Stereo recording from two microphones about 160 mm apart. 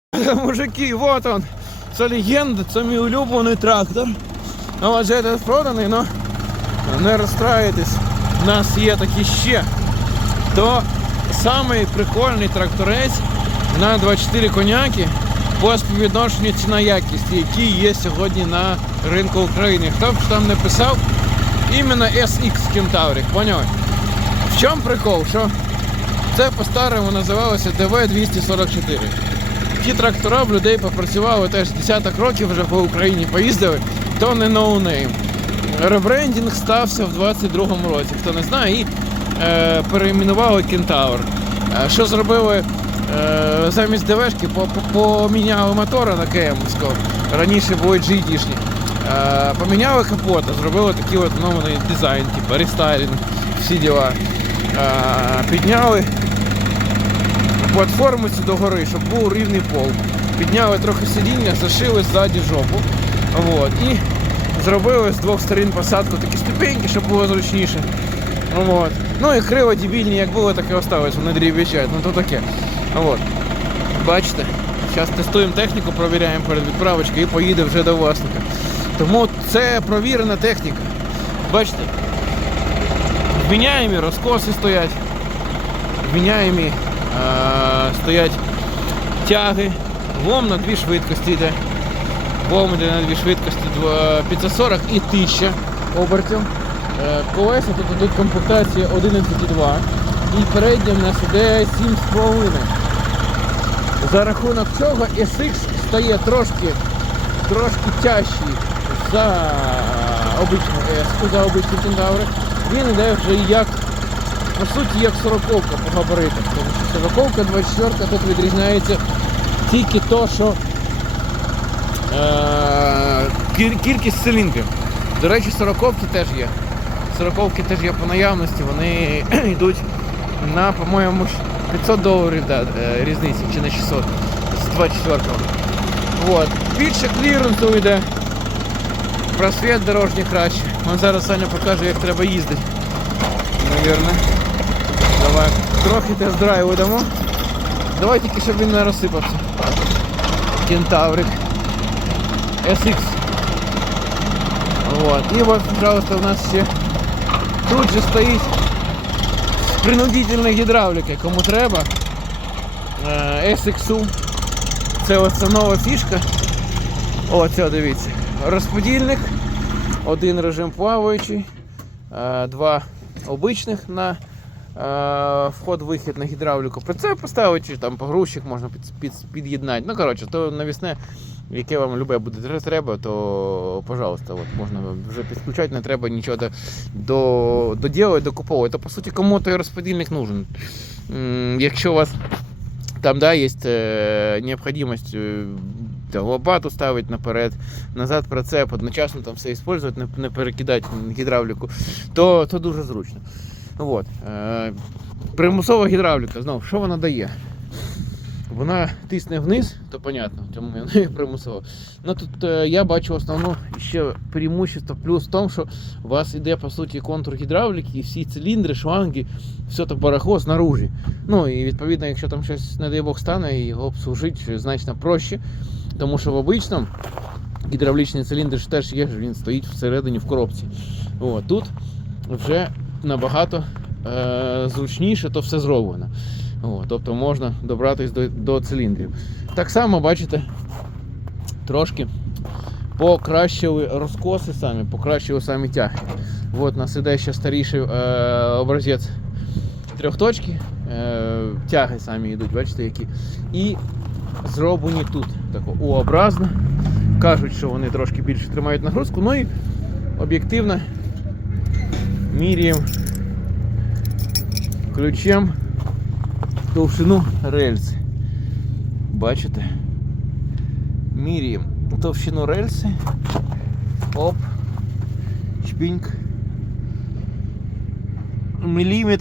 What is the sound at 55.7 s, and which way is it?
Speech, 5° right (ahead or behind).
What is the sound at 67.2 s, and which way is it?
Speech, 15° right (ahead or behind).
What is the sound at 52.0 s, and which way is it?
Speech, 10° right (ahead or behind).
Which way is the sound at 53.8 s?
25° right (ahead or behind).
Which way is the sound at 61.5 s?
20° right (ahead or behind).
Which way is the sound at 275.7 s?
20° left (ahead or behind).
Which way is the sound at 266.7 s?
20° left (ahead or behind).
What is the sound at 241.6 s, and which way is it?
Speech, 35° left (ahead or behind).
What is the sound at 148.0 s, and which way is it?
Speech, 30° right (ahead or behind).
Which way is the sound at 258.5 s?
20° left (ahead or behind).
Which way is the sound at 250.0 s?
30° left (ahead or behind).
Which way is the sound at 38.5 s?
15° right (ahead or behind).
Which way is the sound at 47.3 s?
20° right (ahead or behind).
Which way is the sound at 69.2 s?
20° right (ahead or behind).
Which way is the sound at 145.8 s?
15° right (ahead or behind).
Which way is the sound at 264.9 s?
25° left (ahead or behind).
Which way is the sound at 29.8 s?
25° right (ahead or behind).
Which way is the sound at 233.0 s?
35° left (ahead or behind).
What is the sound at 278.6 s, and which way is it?
Speech, 15° left (ahead or behind).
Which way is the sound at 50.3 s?
5° right (ahead or behind).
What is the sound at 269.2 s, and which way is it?
Speech, 25° left (ahead or behind).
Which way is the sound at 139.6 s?
5° right (ahead or behind).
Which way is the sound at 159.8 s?
20° right (ahead or behind).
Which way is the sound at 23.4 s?
15° right (ahead or behind).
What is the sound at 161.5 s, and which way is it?
Speech, 30° right (ahead or behind).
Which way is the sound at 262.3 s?
25° left (ahead or behind).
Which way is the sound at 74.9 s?
10° right (ahead or behind).